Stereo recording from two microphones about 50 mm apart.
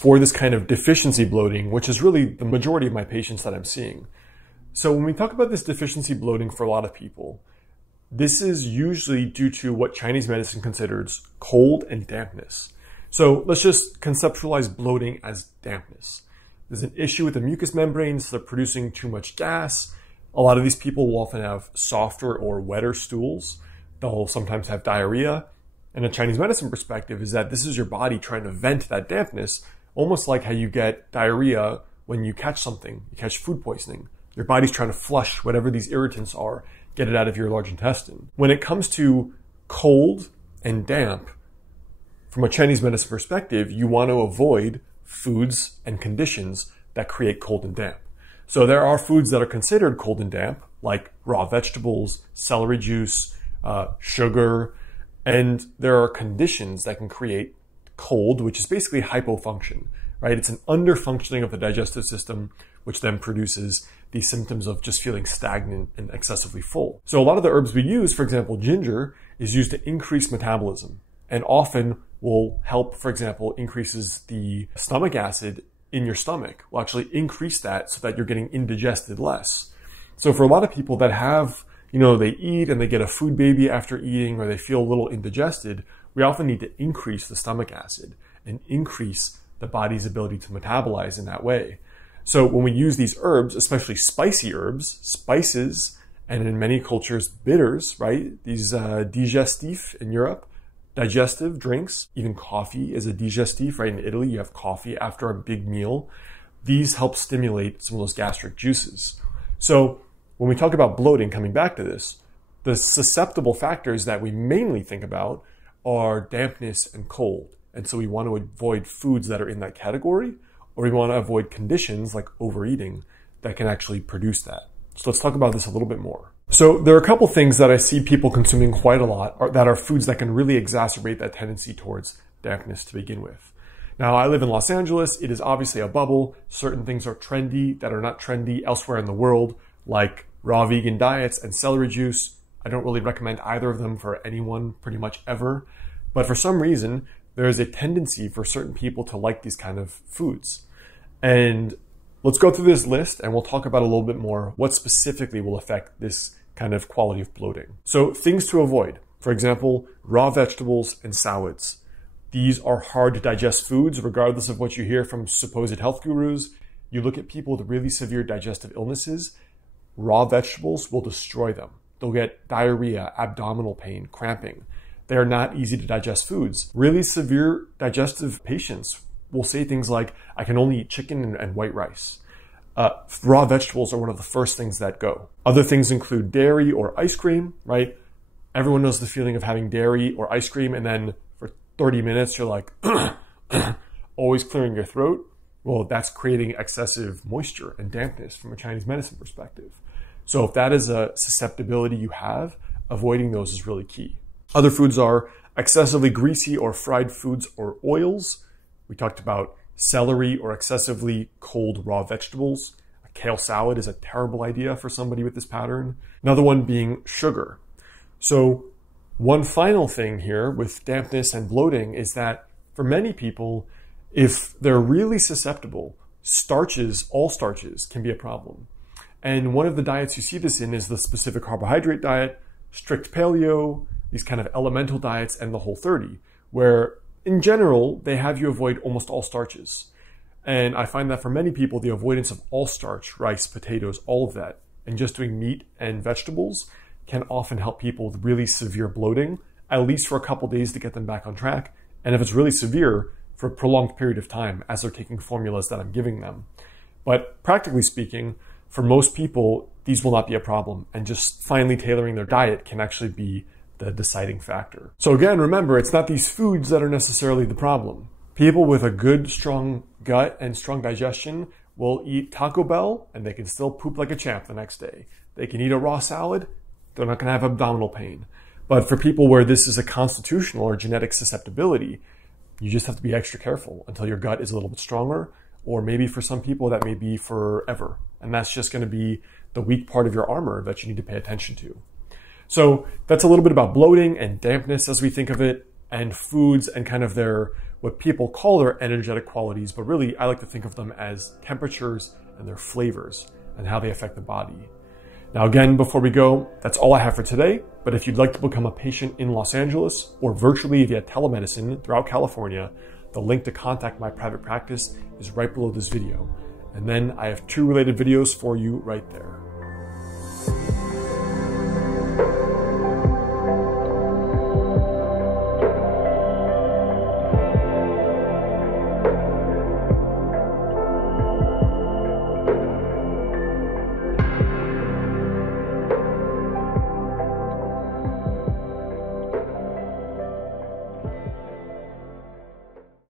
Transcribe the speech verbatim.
for this kind of deficiency bloating, which is really the majority of my patients that I'm seeing. So when we talk about this deficiency bloating for a lot of people, this is usually due to what Chinese medicine considers cold and dampness. So let's just conceptualize bloating as dampness. There's an issue with the mucous membranes, they're producing too much gas. A lot of these people will often have softer or wetter stools. They'll sometimes have diarrhea. And a Chinese medicine perspective is that this is your body trying to vent that dampness, almost like how you get diarrhea when you catch something, you catch food poisoning. Your body's trying to flush whatever these irritants are, get it out of your large intestine. When it comes to cold and damp, from a Chinese medicine perspective, you want to avoid foods and conditions that create cold and damp. So there are foods that are considered cold and damp, like raw vegetables, celery juice, uh, sugar, and there are conditions that can create cold, which is basically hypofunction, right? It's an underfunctioning of the digestive system, which then produces these symptoms of just feeling stagnant and excessively full. So a lot of the herbs we use, for example, ginger, is used to increase metabolism and often will help, for example, increases the stomach acid in your stomach, will actually increase that so that you're getting indigested less. So for a lot of people that have, you know, they eat and they get a food baby after eating, or they feel a little indigested, we often need to increase the stomach acid and increase the body's ability to metabolize in that way. So when we use these herbs, especially spicy herbs, spices, and in many cultures, bitters, right? These uh, digestif in Europe, digestive drinks, even coffee is a digestif, right? In Italy, you have coffee after a big meal. These help stimulate some of those gastric juices. So when we talk about bloating, coming back to this, the susceptible factors that we mainly think about are dampness and cold. And so we want to avoid foods that are in that category, or we want to avoid conditions like overeating that can actually produce that. So let's talk about this a little bit more. So there are a couple things that I see people consuming quite a lot that are foods that can really exacerbate that tendency towards dampness to begin with. Now, I live in Los Angeles. It is obviously a bubble. Certain things are trendy that are not trendy elsewhere in the world, like raw vegan diets and celery juice. I don't really recommend either of them for anyone pretty much ever. But for some reason, there is a tendency for certain people to like these kind of foods. And let's go through this list and we'll talk about a little bit more what specifically will affect this kind of quality of bloating. So things to avoid, for example, raw vegetables and salads. These are hard to digest foods, regardless of what you hear from supposed health gurus. You look at people with really severe digestive illnesses, raw vegetables will destroy them. They'll get diarrhea, abdominal pain, cramping. They are not easy to digest foods. Really severe digestive patients will say things like, I can only eat chicken and, and white rice. Uh, raw vegetables are one of the first things that go. Other things include dairy or ice cream, right? Everyone knows the feeling of having dairy or ice cream, and then for thirty minutes, you're like, always clearing your throat. Well, that's creating excessive moisture and dampness from a Chinese medicine perspective. So if that is a susceptibility you have, avoiding those is really key. Other foods are excessively greasy or fried foods or oils. We talked about celery or excessively cold raw vegetables. A kale salad is a terrible idea for somebody with this pattern. Another one being sugar. So one final thing here with dampness and bloating is that for many people, if they're really susceptible, starches, all starches, can be a problem. And one of the diets you see this in is the specific carbohydrate diet, strict paleo, these kind of elemental diets, and the Whole thirty, where in general, they have you avoid almost all starches. And I find that for many people, the avoidance of all starch, rice, potatoes, all of that, and just doing meat and vegetables can often help people with really severe bloating, at least for a couple days to get them back on track. And if it's really severe, for a prolonged period of time as they're taking formulas that I'm giving them. But practically speaking, for most people, these will not be a problem, and just finally tailoring their diet can actually be the deciding factor. So again, remember, it's not these foods that are necessarily the problem. People with a good, strong gut and strong digestion will eat Taco Bell and they can still poop like a champ the next day. They can eat a raw salad, they're not gonna have abdominal pain. But for people where this is a constitutional or genetic susceptibility, you just have to be extra careful until your gut is a little bit stronger, or maybe for some people that may be forever. And that's just gonna be the weak part of your armor that you need to pay attention to. So that's a little bit about bloating and dampness as we think of it, and foods and kind of their, what people call their energetic qualities, but really I like to think of them as temperatures and their flavors and how they affect the body. Now again, before we go, that's all I have for today, but if you'd like to become a patient in Los Angeles or virtually via telemedicine throughout California, the link to contact my private practice is right below this video. And then I have two related videos for you right there.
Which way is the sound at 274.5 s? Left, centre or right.
Right.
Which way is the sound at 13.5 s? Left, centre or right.
Right.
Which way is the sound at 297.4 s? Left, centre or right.
Right.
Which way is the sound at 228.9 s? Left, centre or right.
Right.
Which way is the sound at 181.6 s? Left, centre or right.
Right.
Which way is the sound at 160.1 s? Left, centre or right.
Right.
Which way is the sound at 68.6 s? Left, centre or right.
Right.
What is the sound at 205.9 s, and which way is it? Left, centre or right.
Speech, right.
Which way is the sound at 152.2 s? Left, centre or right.
Right.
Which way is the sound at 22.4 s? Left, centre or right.
Right.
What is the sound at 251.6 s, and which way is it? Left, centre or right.
Speech, right.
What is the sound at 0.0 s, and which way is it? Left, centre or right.
Speech, right.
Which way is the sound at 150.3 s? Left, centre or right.
Right.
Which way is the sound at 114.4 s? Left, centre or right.
Right.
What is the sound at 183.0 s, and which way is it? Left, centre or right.
Speech, right.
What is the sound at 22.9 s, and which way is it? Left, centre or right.
Speech, right.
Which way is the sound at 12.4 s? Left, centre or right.
Right.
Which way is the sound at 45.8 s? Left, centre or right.
Right.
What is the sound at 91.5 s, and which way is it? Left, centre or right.
Speech, right.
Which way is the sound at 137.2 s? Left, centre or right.
Right.